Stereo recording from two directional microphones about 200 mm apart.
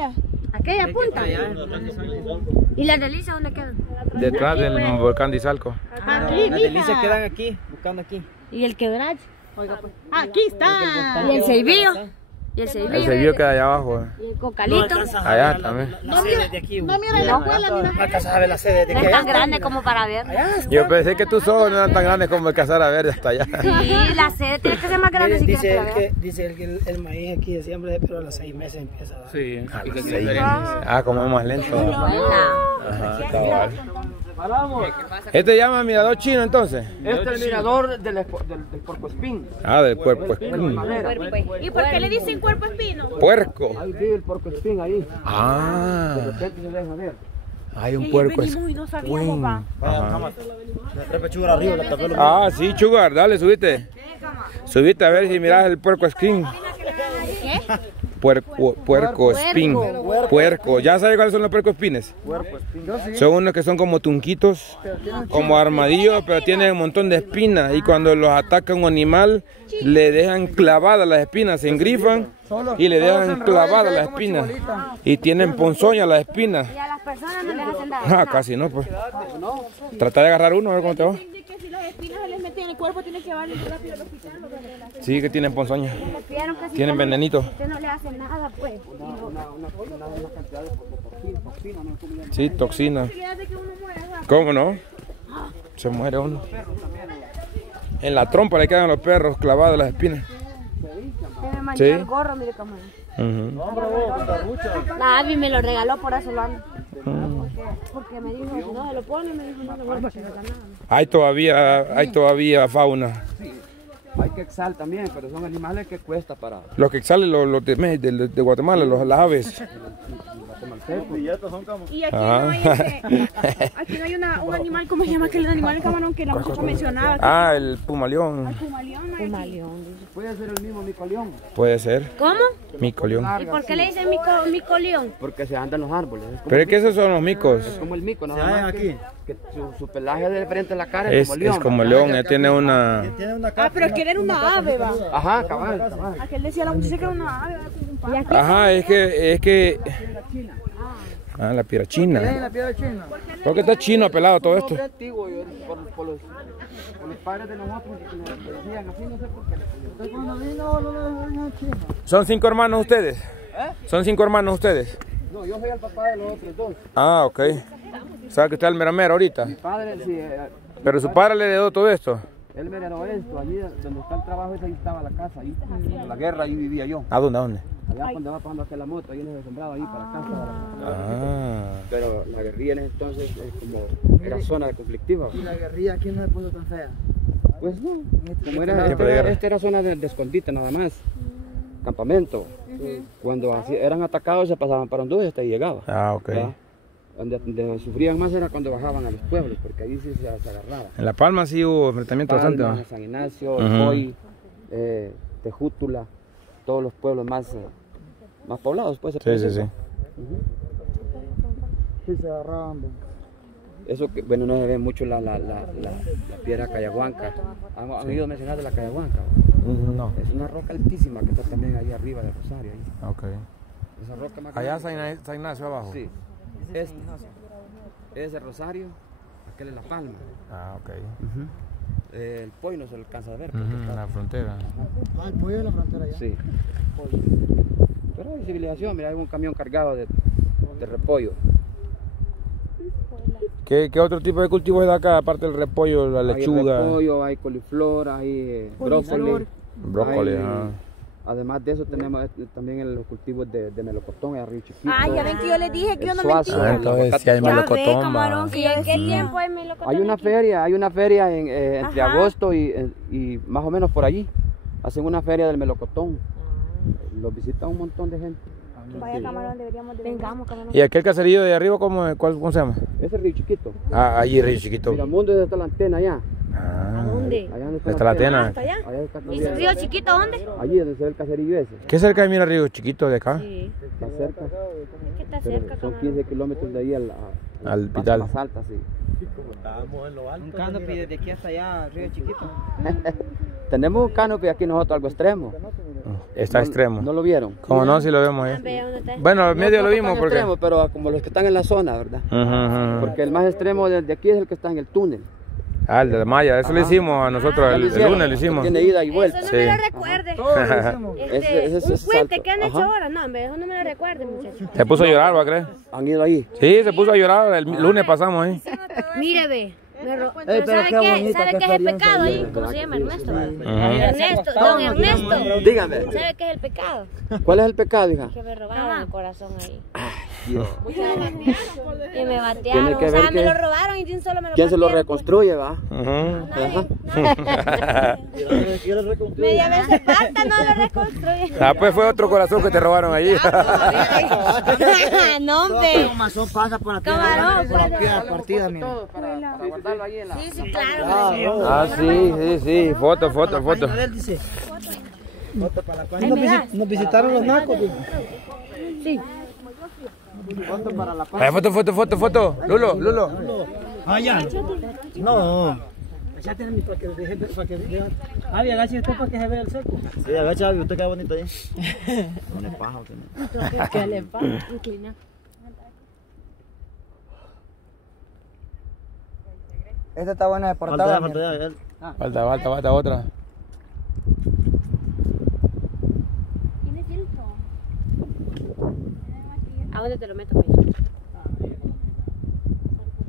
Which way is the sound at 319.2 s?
45° right (ahead or behind).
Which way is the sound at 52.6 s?
45° right (ahead or behind).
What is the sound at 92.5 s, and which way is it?
Speech, 35° right (ahead or behind).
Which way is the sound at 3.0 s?
65° left (ahead or behind).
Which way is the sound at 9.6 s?
70° left (ahead or behind).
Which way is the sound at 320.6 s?
55° right (ahead or behind).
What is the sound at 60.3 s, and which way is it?
A man's voice, 45° right (ahead or behind).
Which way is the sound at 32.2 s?
45° left (ahead or behind).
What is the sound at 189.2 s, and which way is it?
Speech, 60° right (ahead or behind).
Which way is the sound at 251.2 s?
70° right (ahead or behind).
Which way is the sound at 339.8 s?
60° right (ahead or behind).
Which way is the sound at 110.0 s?
45° right (ahead or behind).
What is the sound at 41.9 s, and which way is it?
Speech, 45° left (ahead or behind).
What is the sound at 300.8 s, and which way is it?
A man's voice, 35° right (ahead or behind).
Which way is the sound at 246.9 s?
70° right (ahead or behind).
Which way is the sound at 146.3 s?
15° right (ahead or behind).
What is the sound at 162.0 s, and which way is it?
A man's voice, 15° left (ahead or behind).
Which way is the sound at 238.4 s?
35° right (ahead or behind).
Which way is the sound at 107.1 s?
40° right (ahead or behind).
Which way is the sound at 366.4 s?
60° right (ahead or behind).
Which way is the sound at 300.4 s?
30° right (ahead or behind).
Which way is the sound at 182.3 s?
65° right (ahead or behind).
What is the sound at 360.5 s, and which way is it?
A man's voice, 25° right (ahead or behind).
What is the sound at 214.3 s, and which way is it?
A man's voice, 70° right (ahead or behind).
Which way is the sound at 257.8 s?
30° left (ahead or behind).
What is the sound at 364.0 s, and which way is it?
Speech, 50° left (ahead or behind).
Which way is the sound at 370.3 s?
40° left (ahead or behind).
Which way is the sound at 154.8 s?
25° right (ahead or behind).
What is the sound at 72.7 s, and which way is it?
A man's voice, 35° right (ahead or behind).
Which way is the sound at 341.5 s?
5° right (ahead or behind).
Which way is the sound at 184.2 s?
70° right (ahead or behind).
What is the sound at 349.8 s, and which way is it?
Speech, 10° left (ahead or behind).